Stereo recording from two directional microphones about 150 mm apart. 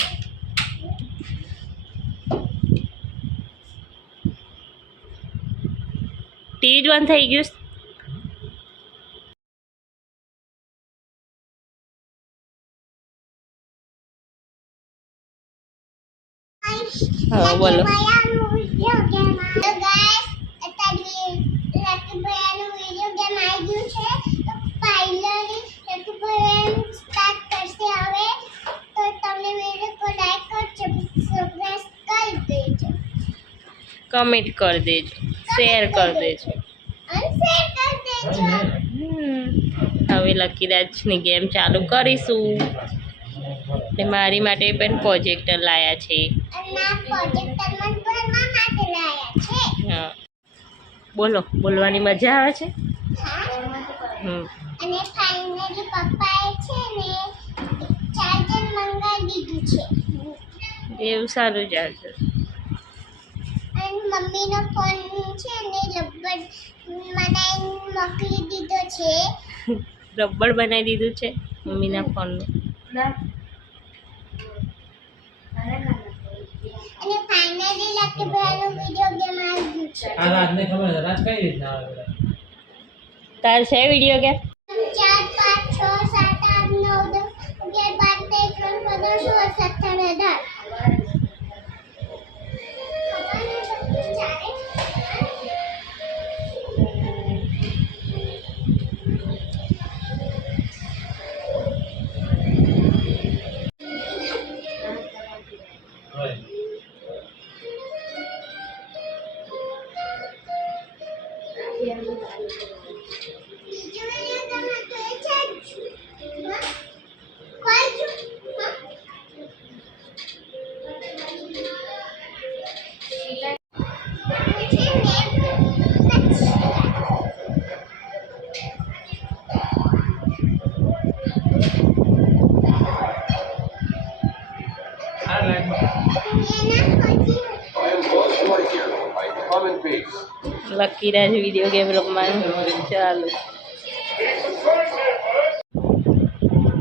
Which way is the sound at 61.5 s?
10° left (ahead or behind).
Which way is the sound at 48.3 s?
5° left (ahead or behind).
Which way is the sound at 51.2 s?
25° left (ahead or behind).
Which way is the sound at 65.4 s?
Centre (ahead or behind).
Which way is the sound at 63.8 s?
Centre (ahead or behind).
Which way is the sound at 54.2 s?
5° left (ahead or behind).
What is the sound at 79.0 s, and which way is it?
Child singing, 15° right (ahead or behind).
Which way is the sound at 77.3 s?
45° right (ahead or behind).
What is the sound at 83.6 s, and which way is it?
Child singing, 15° right (ahead or behind).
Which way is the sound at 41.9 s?
5° left (ahead or behind).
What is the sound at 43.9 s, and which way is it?
Speech, 5° left (ahead or behind).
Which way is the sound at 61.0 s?
Centre (ahead or behind).